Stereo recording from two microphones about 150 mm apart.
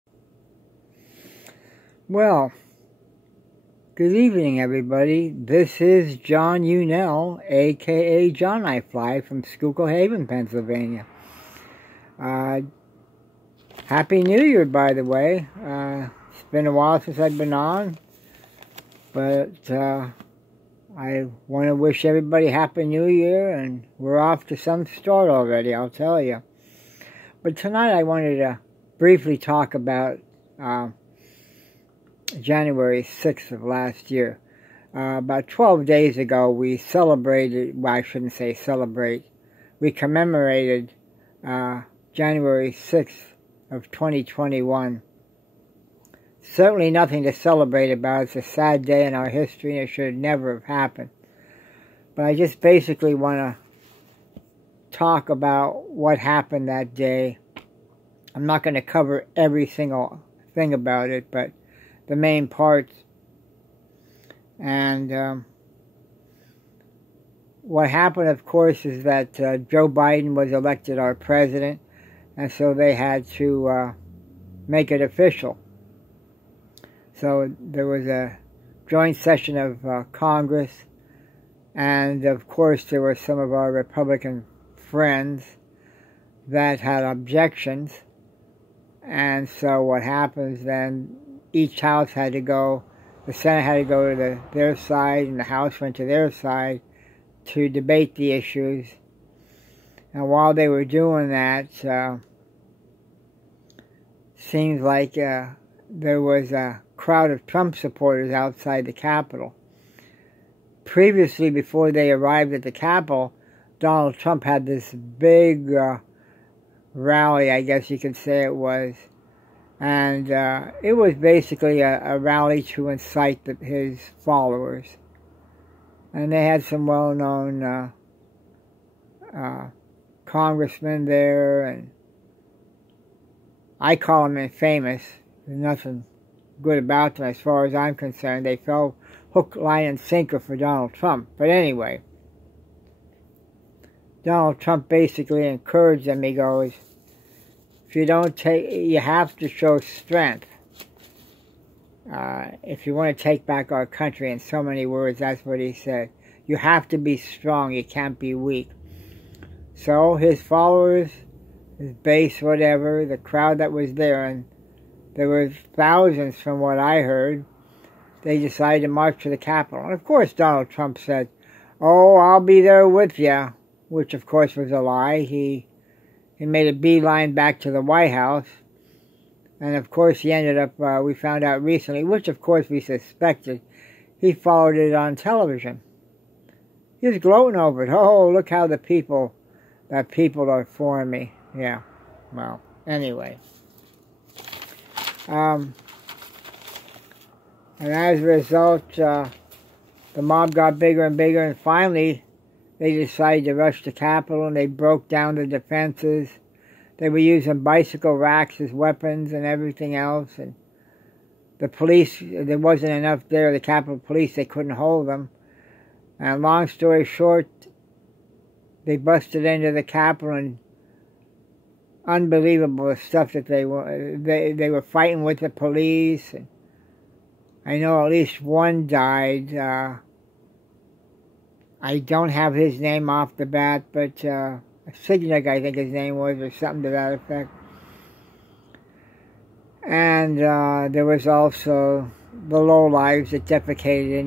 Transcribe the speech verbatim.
Well, good evening, everybody. This is John Unell, a k a. John I Fly from Schuylkill Haven, Pennsylvania. Uh, Happy New Year, by the way. Uh, it's been a while since I've been on, but uh, I want to wish everybody Happy New Year, and we're off to some start already, I'll tell you. But tonight I wanted to briefly talk about uh, January sixth of last year. Uh, about twelve days ago, we celebrated, well, I shouldn't say celebrate, we commemorated uh, January sixth of twenty twenty-one. Certainly nothing to celebrate about. It's a sad day in our history, and it should never have happened. But I just basically want to talk about what happened that day. I'm not going to cover every single thing about it, but the main parts. And um, what happened, of course, is that uh, Joe Biden was elected our president, and so they had to uh, make it official. So there was a joint session of uh, Congress, and of course there were some of our Republican friends that had objections. And so what happens then, each house had to go, the Senate had to go to the, their side, and the House went to their side to debate the issues. And while they were doing that, uh, seems like uh, there was a crowd of Trump supporters outside the Capitol. Previously, before they arrived at the Capitol, Donald Trump had this big uh, rally, I guess you could say it was. And uh, it was basically a, a rally to incite the, his followers. And they had some well-known uh, uh, congressmen there, and I call them infamous. There's nothing good about them as far as I'm concerned. They fell hook, line, and sinker for Donald Trump. But anyway, Donald Trump basically encouraged them. He goes, if you don't take, you have to show strength. Uh, if you want to take back our country, in so many words, that's what he said. You have to be strong. You can't be weak. So his followers, his base, whatever, the crowd that was there, and there were thousands from what I heard, they decided to march to the Capitol. And of course Donald Trump said, oh, I'll be there with you, which of course was a lie. He He made a beeline back to the White House. And of course he ended up, uh, we found out recently, which of course we suspected, he followed it on television. He was gloating over it. Oh, look how the people, that people are for me. Yeah, well, anyway. Um, and as a result, uh, the mob got bigger and bigger, and finally they decided to rush the Capitol, and they broke down the defenses. They were using bicycle racks as weapons and everything else. And the police, there wasn't enough there. The Capitol Police, they couldn't hold them. And long story short, they busted into the Capitol, and unbelievable stuff that they were, they, they were fighting with the police. And I know at least one died. Uh, I don't have his name off the bat, but uh, Signick, I think his name was, or something to that effect. And uh, there was also the lowlives that defecated in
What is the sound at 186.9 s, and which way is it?
Speech, 15° right (ahead or behind).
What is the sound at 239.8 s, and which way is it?
Speech, 15° right (ahead or behind).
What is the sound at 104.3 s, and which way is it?
Speech, 15° right (ahead or behind).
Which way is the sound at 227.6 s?
10° right (ahead or behind).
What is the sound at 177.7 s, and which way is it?
Speech, 10° right (ahead or behind).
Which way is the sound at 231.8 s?
15° right (ahead or behind).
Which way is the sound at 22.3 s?
10° right (ahead or behind).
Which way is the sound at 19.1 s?
15° right (ahead or behind).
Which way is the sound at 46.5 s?
15° right (ahead or behind).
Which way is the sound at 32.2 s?
10° right (ahead or behind).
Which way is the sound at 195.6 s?
35° right (ahead or behind).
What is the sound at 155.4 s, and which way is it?
Speech, 10° right (ahead or behind).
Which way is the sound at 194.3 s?
35° right (ahead or behind).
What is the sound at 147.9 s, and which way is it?
Speech, 10° right (ahead or behind).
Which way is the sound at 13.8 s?
10° right (ahead or behind).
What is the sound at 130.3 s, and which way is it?
Speech, 15° right (ahead or behind).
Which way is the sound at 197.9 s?
5° right (ahead or behind).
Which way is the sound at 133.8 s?
15° right (ahead or behind).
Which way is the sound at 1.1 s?
10° right (ahead or behind).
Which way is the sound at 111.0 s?
10° right (ahead or behind).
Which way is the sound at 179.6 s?
15° right (ahead or behind).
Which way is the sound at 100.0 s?
15° right (ahead or behind).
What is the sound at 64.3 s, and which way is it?
Speech, 15° right (ahead or behind).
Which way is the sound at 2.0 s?
10° right (ahead or behind).